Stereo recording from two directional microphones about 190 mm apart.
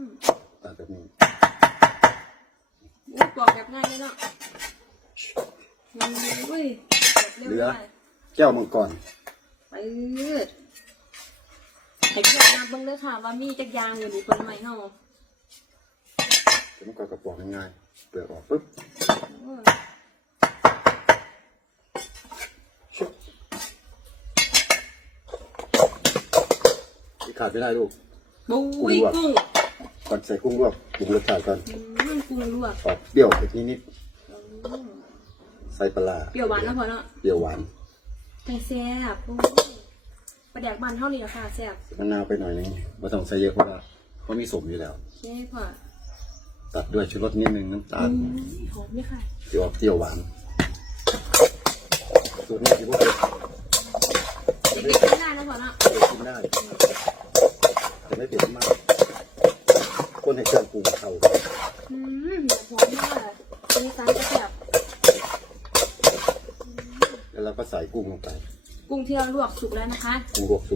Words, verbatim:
แบบนี้นี่ปอกแบบง่ายเลยเนาะเหลือแก้วมังกรไปเลือดให้พี่นับเบิ่งเลยค่ะว่ามีจักยางอยู่ในต้นไม้เฮาเดี๋ยวมันก็กระปอกง่ายๆเปลือกออกปุ๊บที่ขาดไม่ได้ลูกบุ้ยกุ้งก่อนใส่กุ้งลวกปรุงรสชาติก่อนกุ้งลวกออกเปรี้ยวนิดนิดใส่ปลาเปรี้ยวหวานแล้วพอเนาะเปรี้ยวหวานแต่แซ่บปลาแดกมันเท่านี้แหละค่ะแซ่บมะนาวไปหน่อยนึงไม่ต้องใส่เยอะเพราะว่าเขามีสมอยู่แล้วใช่ค่ะตัดด้วยชูรสนิดนึงน้ำตาลหอมไหมค่ะเปรี้ยวเปรี้ยวหวานสูตรนี้ที่พวกเด็กกินได้นะพอเนาะเด็กกินได้แต่ไม่เผ็ดมากคนให้เครื่องปรุงเข้าอืมหอมมากมีสารกระแสบแล้วเราก็ใส่กุ้งลงไปกุ้งที่เราลวกสุกแล้วนะคะกุ้งลวกสุก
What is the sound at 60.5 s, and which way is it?
Speech, centre (ahead or behind).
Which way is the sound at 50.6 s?
Centre (ahead or behind).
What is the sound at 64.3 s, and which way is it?
Dishes, centre (ahead or behind).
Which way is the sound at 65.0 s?
Centre (ahead or behind).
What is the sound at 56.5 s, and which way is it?
Dishes, centre (ahead or behind).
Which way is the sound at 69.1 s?
25° left (ahead or behind).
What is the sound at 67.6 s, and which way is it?
Speech, centre (ahead or behind).